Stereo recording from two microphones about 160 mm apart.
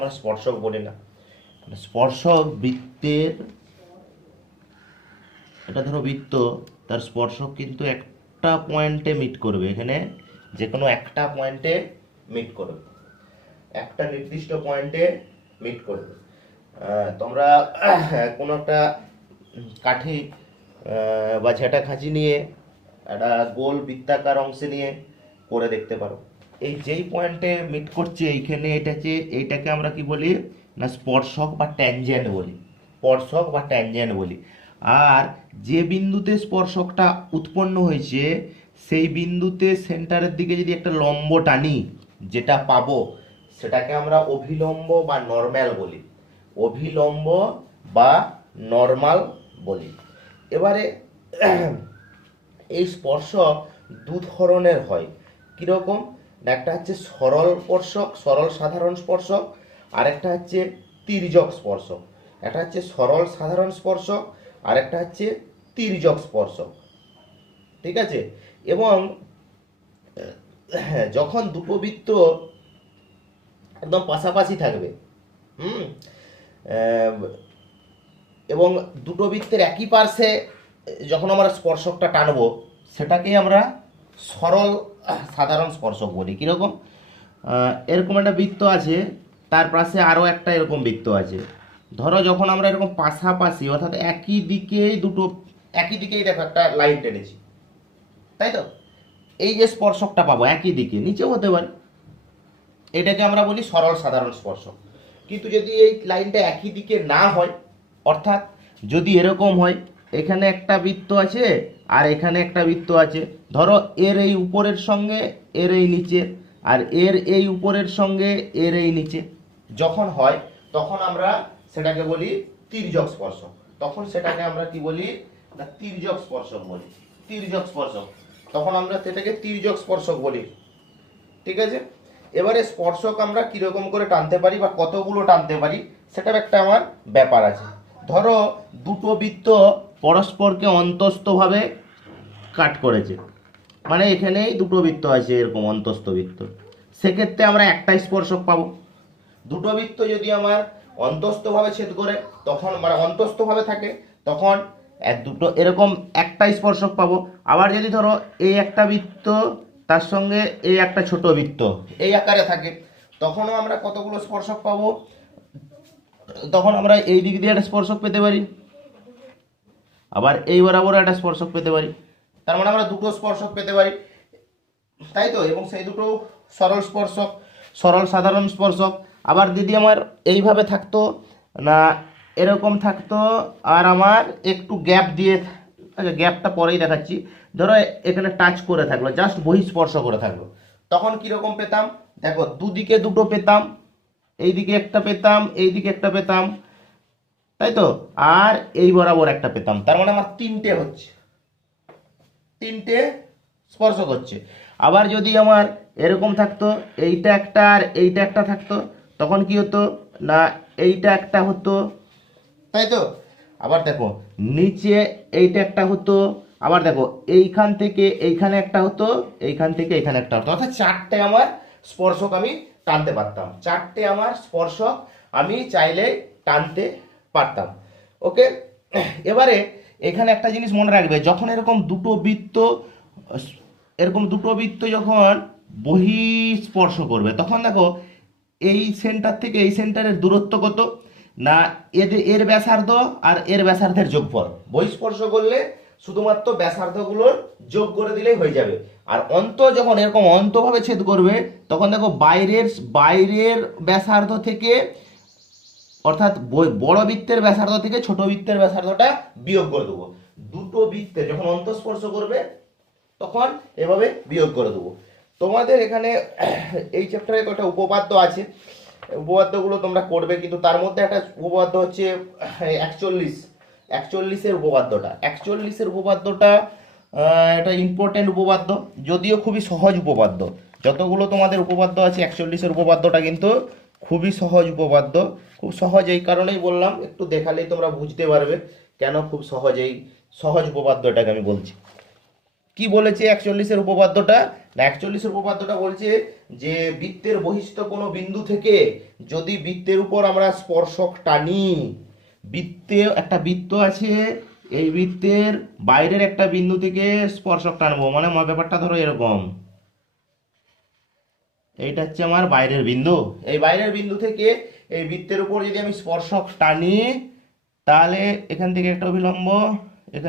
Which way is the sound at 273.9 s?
25° right (ahead or behind).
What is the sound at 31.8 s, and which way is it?
Speech, 30° right (ahead or behind).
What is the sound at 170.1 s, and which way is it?
Speech, 35° right (ahead or behind).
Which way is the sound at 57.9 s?
30° right (ahead or behind).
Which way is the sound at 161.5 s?
35° right (ahead or behind).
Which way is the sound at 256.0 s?
35° right (ahead or behind).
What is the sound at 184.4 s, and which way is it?
A man's voice, centre (ahead or behind).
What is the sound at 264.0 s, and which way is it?
Speech, 25° right (ahead or behind).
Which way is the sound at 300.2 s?
40° right (ahead or behind).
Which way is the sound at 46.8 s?
35° right (ahead or behind).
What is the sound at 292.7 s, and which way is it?
Speech, 60° right (ahead or behind).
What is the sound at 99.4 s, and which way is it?
A man's voice, 30° right (ahead or behind).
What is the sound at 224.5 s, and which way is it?
Speech, 30° right (ahead or behind).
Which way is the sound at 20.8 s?
45° right (ahead or behind).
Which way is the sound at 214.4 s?
10° right (ahead or behind).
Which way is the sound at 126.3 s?
35° right (ahead or behind).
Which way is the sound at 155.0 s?
40° right (ahead or behind).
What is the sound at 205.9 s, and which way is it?
Speech, 15° right (ahead or behind).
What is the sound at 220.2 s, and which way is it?
Speech, 40° right (ahead or behind).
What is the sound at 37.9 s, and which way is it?
Speech, 45° right (ahead or behind).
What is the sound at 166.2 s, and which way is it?
Speech, 25° right (ahead or behind).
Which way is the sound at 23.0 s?
30° right (ahead or behind).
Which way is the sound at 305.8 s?
50° right (ahead or behind).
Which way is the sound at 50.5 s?
30° right (ahead or behind).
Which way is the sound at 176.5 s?
25° right (ahead or behind).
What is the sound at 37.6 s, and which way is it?
Speech, 65° right (ahead or behind).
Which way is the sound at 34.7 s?
55° right (ahead or behind).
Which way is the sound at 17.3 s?
25° right (ahead or behind).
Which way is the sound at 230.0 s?
40° right (ahead or behind).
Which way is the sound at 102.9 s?
40° right (ahead or behind).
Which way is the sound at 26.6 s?
35° right (ahead or behind).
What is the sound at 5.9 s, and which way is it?
Speech, 45° right (ahead or behind).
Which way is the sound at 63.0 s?
30° right (ahead or behind).